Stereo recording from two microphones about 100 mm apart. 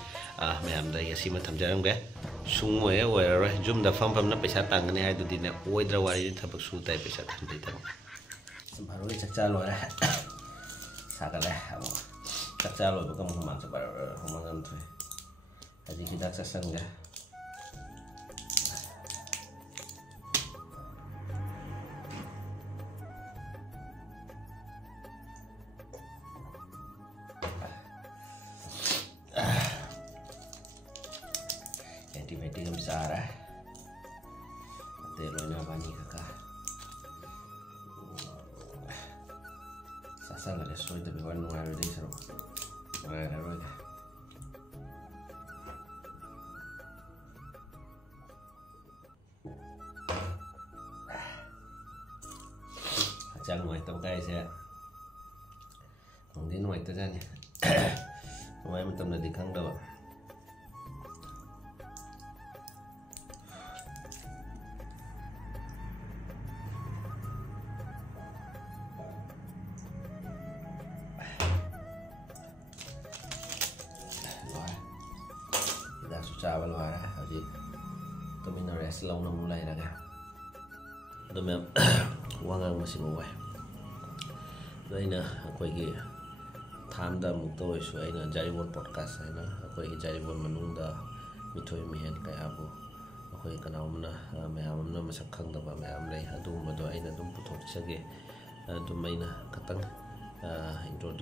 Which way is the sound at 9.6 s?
10° left (ahead or behind).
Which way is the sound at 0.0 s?
5° left (ahead or behind).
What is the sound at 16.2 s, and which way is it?
Speech, 35° left (ahead or behind).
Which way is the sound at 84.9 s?
5° left (ahead or behind).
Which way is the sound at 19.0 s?
15° left (ahead or behind).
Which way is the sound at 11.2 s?
20° left (ahead or behind).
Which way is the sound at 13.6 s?
25° left (ahead or behind).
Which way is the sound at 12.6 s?
35° right (ahead or behind).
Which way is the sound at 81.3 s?
5° left (ahead or behind).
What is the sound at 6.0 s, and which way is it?
Speech, centre (ahead or behind).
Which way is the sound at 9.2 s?
25° left (ahead or behind).